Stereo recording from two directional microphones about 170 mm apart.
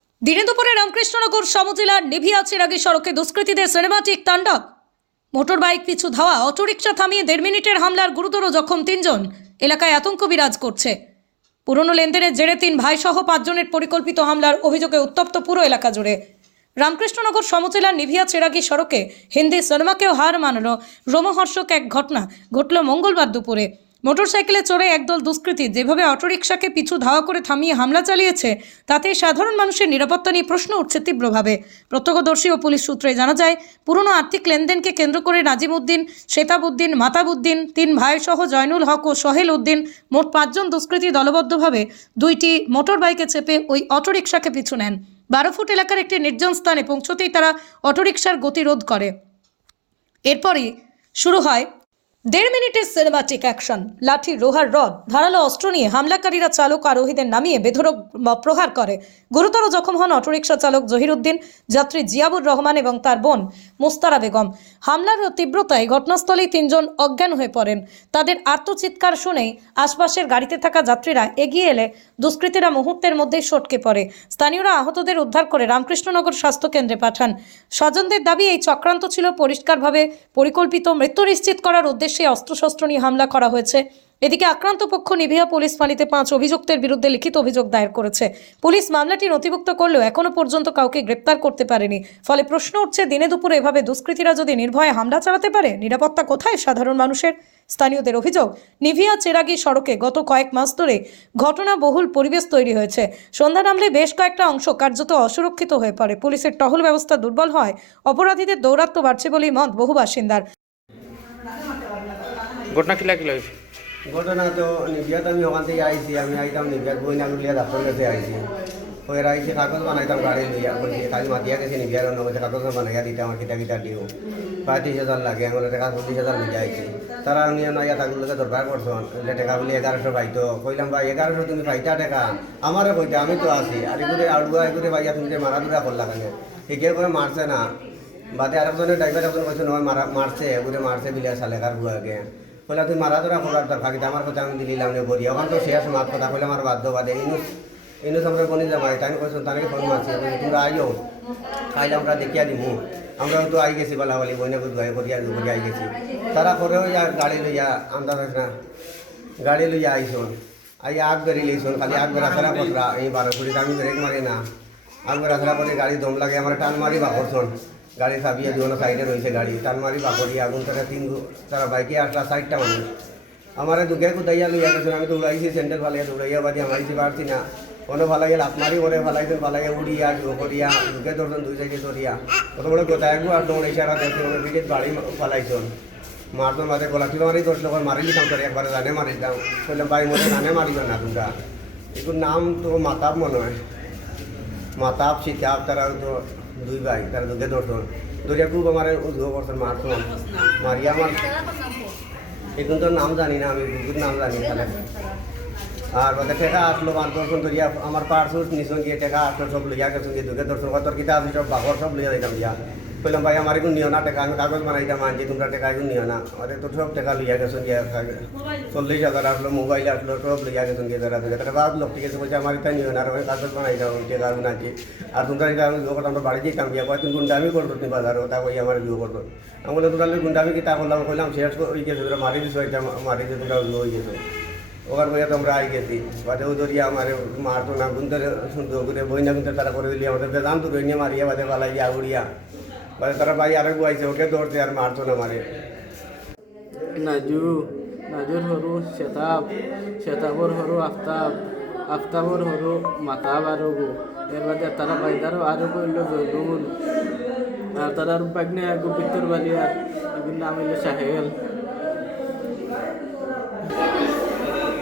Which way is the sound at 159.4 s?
35° right (ahead or behind).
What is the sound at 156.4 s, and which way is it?
A man's voice, 35° right (ahead or behind).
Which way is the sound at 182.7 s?
35° right (ahead or behind).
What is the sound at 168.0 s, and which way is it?
A man's voice, 35° right (ahead or behind).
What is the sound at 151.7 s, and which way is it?
A man's voice, 40° right (ahead or behind).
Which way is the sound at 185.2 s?
45° right (ahead or behind).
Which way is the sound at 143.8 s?
35° right (ahead or behind).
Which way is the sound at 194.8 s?
35° right (ahead or behind).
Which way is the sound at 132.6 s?
35° right (ahead or behind).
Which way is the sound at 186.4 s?
35° right (ahead or behind).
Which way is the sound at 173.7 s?
35° right (ahead or behind).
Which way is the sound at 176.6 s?
30° right (ahead or behind).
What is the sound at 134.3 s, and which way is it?
A man's voice, 30° right (ahead or behind).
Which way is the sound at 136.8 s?
30° right (ahead or behind).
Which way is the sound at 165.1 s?
35° right (ahead or behind).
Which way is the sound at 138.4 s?
30° right (ahead or behind).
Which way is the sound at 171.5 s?
35° right (ahead or behind).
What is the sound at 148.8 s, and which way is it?
A man's voice, 35° right (ahead or behind).